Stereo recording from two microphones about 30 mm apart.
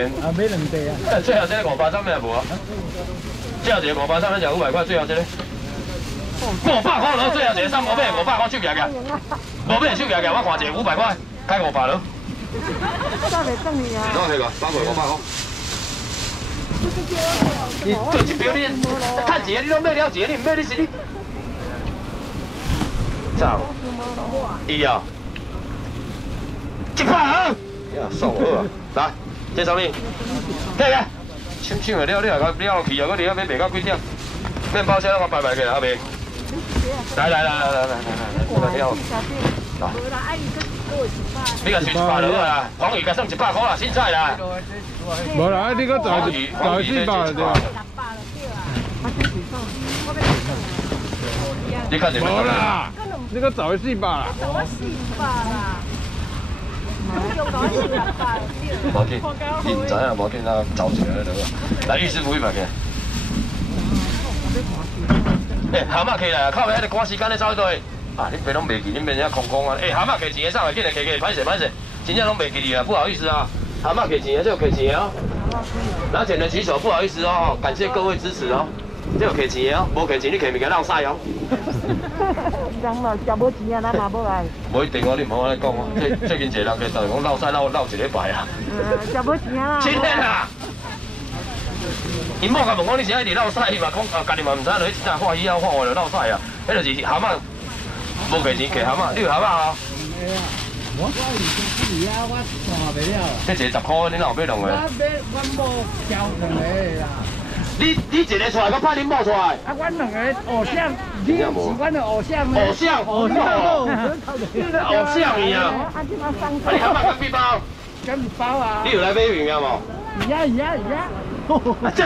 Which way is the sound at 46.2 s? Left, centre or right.
Left.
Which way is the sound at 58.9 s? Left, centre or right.
Centre.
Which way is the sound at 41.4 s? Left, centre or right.
Left.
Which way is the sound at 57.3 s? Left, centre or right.
Left.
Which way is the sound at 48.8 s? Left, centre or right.
Left.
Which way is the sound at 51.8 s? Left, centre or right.
Left.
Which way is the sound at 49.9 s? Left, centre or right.
Left.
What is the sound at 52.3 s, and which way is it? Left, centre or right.
Speech, centre.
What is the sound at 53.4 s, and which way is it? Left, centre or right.
Speech, left.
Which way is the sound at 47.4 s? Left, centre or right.
Centre.